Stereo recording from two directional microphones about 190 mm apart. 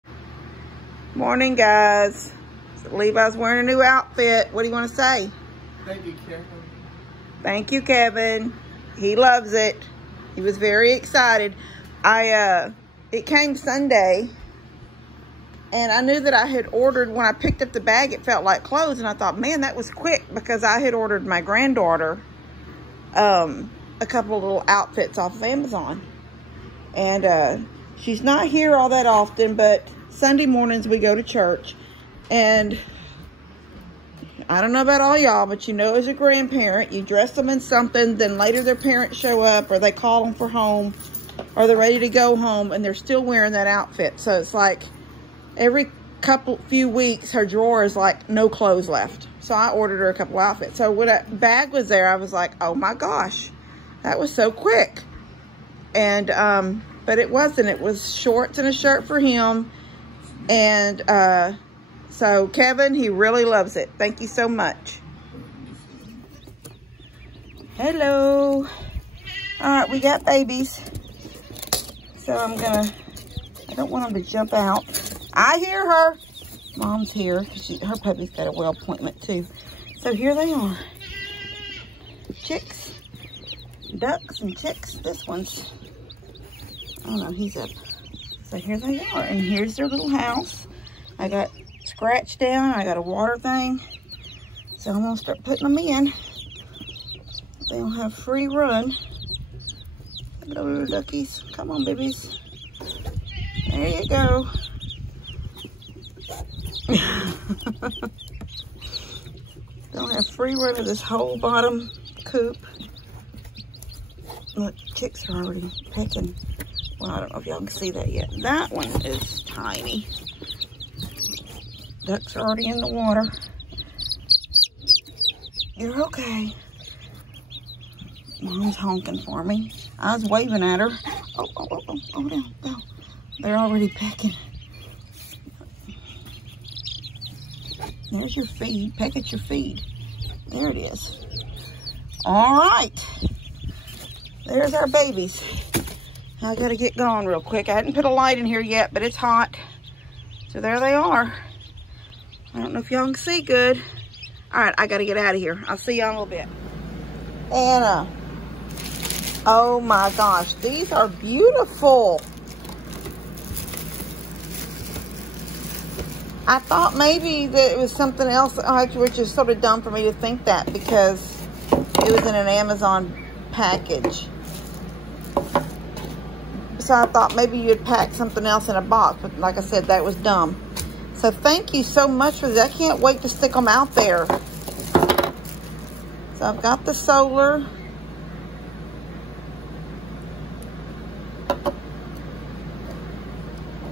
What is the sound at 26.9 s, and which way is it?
A woman's voice, 35° right (ahead or behind).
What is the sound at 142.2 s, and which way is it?
Speech, 20° right (ahead or behind).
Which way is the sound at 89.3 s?
5° right (ahead or behind).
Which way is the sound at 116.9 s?
10° right (ahead or behind).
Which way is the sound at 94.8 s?
15° right (ahead or behind).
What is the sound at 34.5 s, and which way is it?
A woman's voice, 30° right (ahead or behind).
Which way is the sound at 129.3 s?
20° right (ahead or behind).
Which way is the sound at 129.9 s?
20° right (ahead or behind).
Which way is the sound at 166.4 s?
25° right (ahead or behind).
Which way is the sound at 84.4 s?
20° right (ahead or behind).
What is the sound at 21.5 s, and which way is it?
A woman's voice, 10° right (ahead or behind).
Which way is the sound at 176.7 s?
20° right (ahead or behind).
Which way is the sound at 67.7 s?
10° right (ahead or behind).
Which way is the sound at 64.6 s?
15° right (ahead or behind).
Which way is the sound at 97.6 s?
25° right (ahead or behind).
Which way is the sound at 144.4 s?
20° right (ahead or behind).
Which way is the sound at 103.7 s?
20° right (ahead or behind).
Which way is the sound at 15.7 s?
30° right (ahead or behind).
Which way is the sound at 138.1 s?
30° right (ahead or behind).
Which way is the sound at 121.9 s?
10° right (ahead or behind).